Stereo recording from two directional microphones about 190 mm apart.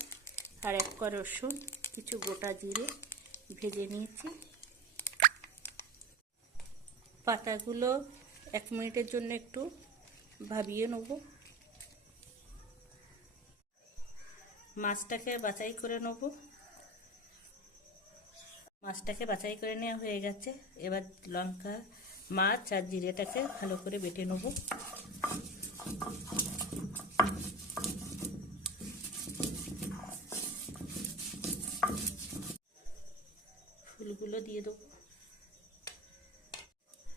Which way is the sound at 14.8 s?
45° left (ahead or behind).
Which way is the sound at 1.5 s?
10° left (ahead or behind).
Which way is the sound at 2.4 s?
15° right (ahead or behind).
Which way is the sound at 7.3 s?
15° right (ahead or behind).